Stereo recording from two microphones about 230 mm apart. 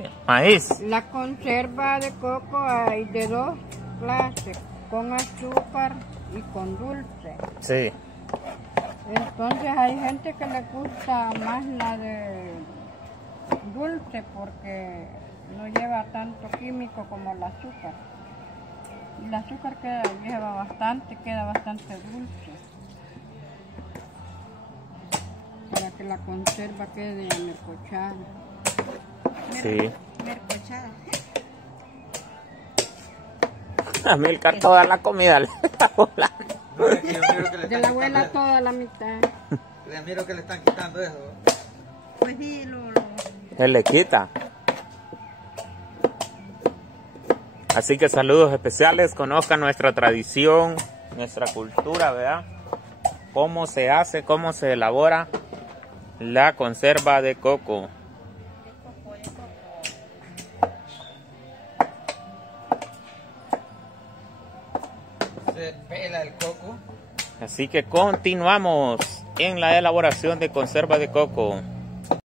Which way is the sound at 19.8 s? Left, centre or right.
Centre.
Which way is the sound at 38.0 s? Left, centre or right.
Left.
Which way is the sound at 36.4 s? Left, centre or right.
Centre.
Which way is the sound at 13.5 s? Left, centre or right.
Centre.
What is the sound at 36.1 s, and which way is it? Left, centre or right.
Music, centre.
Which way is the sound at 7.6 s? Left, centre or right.
Centre.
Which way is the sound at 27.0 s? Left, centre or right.
Left.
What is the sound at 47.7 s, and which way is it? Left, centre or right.
Speech, centre.